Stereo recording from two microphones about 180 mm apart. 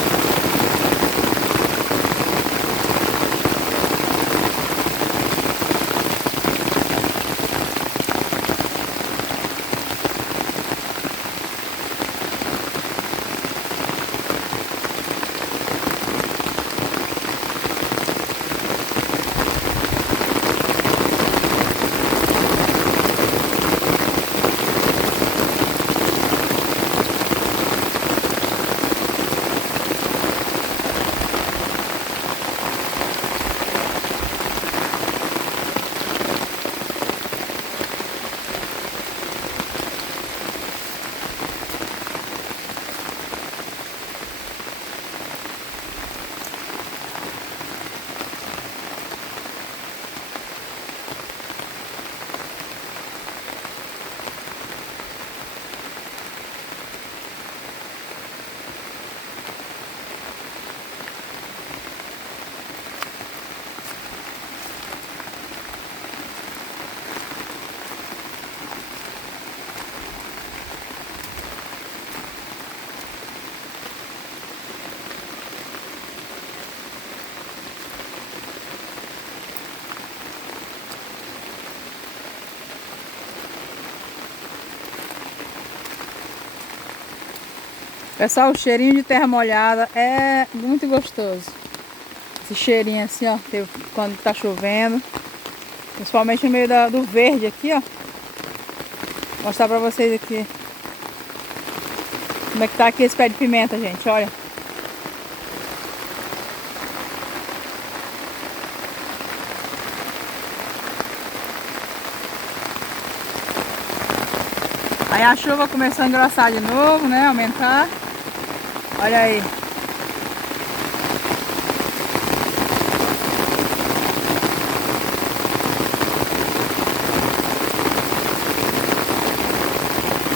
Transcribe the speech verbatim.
Pessoal, o cheirinho de terra molhada é muito gostoso. Esse cheirinho assim, ó, quando tá chovendo. Principalmente no meio da, do verde aqui, ó. Vou mostrar pra vocês aqui como é que tá aqui esse pé de pimenta, gente, olha. Aí a chuva começou a engrossar de novo, né, aumentar. Olha aí.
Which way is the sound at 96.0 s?
15° left (ahead or behind).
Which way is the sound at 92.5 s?
15° left (ahead or behind).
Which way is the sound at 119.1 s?
10° left (ahead or behind).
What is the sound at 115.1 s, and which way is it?
Speech, 10° left (ahead or behind).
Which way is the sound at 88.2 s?
15° left (ahead or behind).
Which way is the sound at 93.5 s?
10° left (ahead or behind).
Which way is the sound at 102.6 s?
10° left (ahead or behind).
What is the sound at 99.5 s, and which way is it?
Speech, 15° left (ahead or behind).